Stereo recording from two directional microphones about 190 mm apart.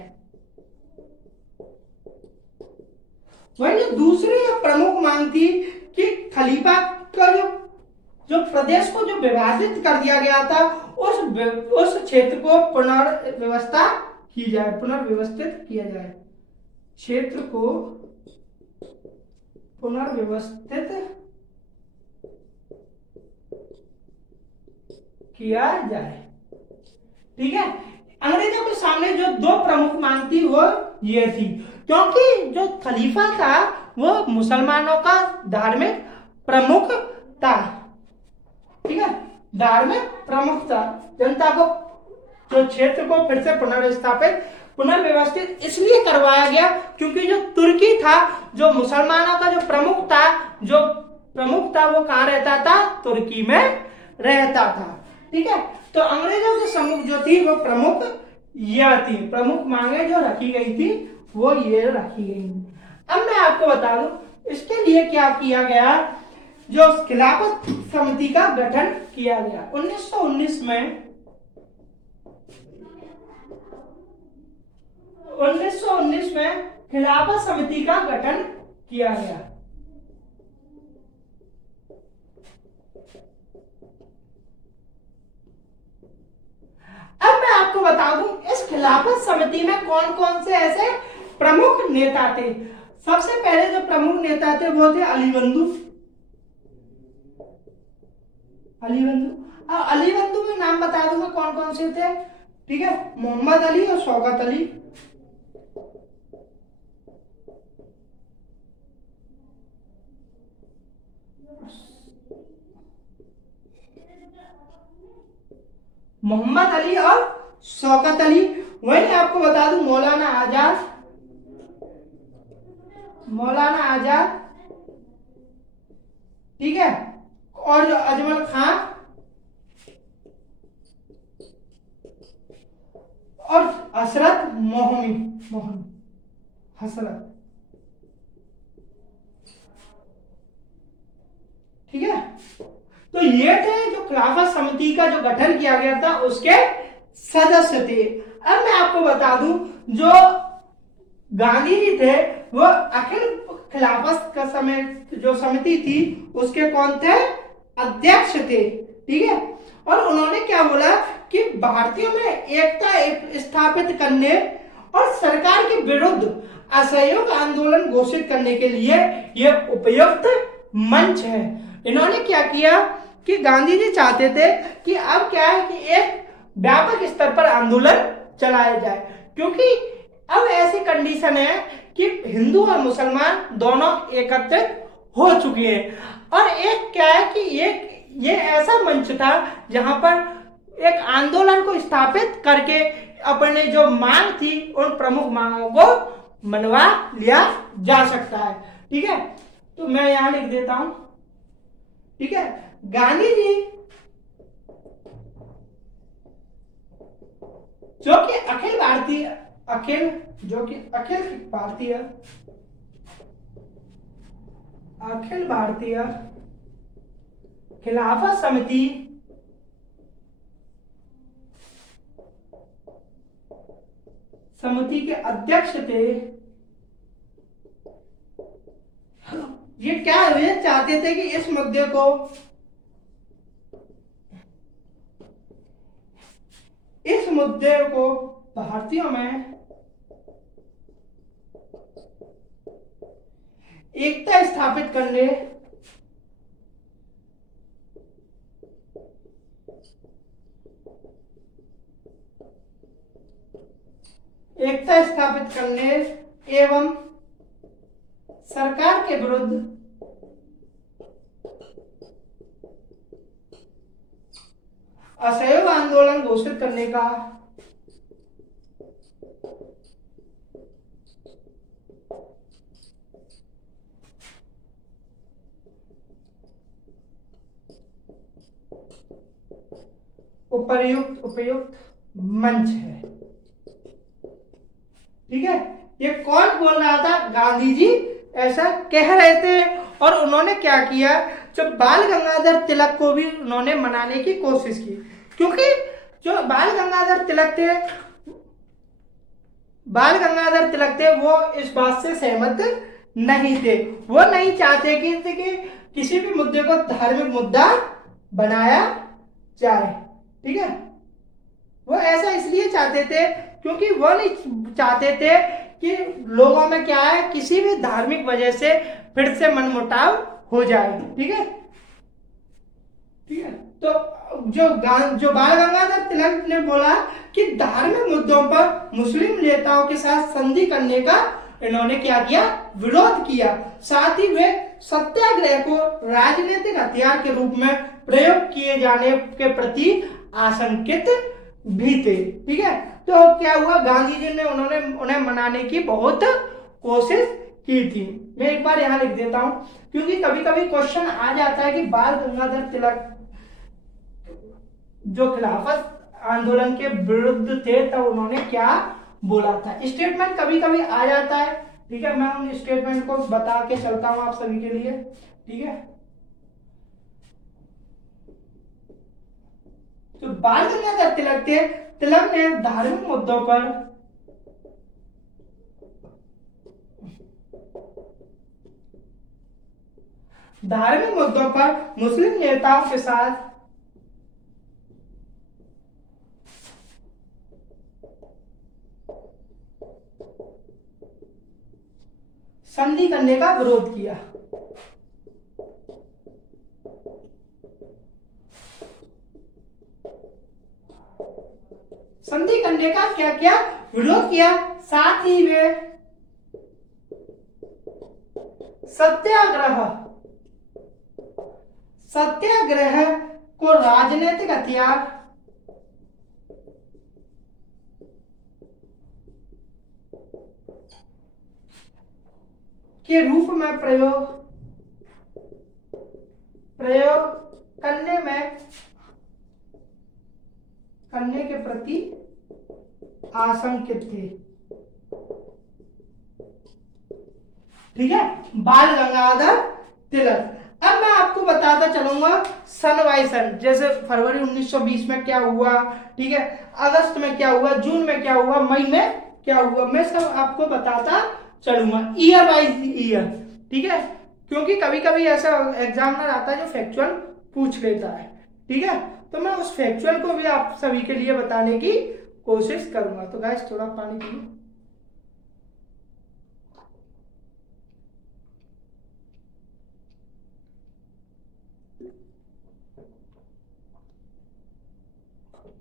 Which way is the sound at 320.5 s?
10° right (ahead or behind).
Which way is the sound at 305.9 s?
25° left (ahead or behind).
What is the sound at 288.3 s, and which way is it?
A man's voice, 15° left (ahead or behind).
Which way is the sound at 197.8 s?
30° left (ahead or behind).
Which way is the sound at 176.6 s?
5° right (ahead or behind).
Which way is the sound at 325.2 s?
35° left (ahead or behind).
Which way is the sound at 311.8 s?
20° left (ahead or behind).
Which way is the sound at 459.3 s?
15° right (ahead or behind).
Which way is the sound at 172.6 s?
10° left (ahead or behind).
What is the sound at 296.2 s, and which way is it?
A woman's voice, 15° right (ahead or behind).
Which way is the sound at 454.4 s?
5° right (ahead or behind).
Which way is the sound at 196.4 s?
10° left (ahead or behind).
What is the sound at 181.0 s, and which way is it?
A woman's voice, 20° right (ahead or behind).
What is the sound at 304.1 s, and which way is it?
A man's voice, centre (ahead or behind).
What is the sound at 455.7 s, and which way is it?
A woman's voice, 15° right (ahead or behind).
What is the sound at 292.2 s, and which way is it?
A man's voice, 15° left (ahead or behind).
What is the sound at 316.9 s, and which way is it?
A woman's voice, 25° left (ahead or behind).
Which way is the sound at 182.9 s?
Centre (ahead or behind).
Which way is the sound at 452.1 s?
25° left (ahead or behind).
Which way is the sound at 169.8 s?
15° left (ahead or behind).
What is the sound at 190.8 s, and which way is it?
A woman's voice, 10° right (ahead or behind).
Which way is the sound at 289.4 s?
25° right (ahead or behind).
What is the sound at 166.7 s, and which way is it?
A woman's voice, 35° left (ahead or behind).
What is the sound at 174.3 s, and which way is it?
A woman's voice, 15° right (ahead or behind).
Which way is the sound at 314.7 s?
5° left (ahead or behind).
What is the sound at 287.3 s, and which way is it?
A woman's voice, 30° left (ahead or behind).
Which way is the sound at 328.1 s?
40° left (ahead or behind).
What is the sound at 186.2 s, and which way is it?
A woman's voice, 5° right (ahead or behind).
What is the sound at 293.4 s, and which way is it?
A woman's voice, 5° right (ahead or behind).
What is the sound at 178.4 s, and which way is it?
A man's voice, 20° right (ahead or behind).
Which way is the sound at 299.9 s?
Centre (ahead or behind).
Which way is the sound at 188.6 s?
15° right (ahead or behind).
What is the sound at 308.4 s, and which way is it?
A woman's voice, 20° left (ahead or behind).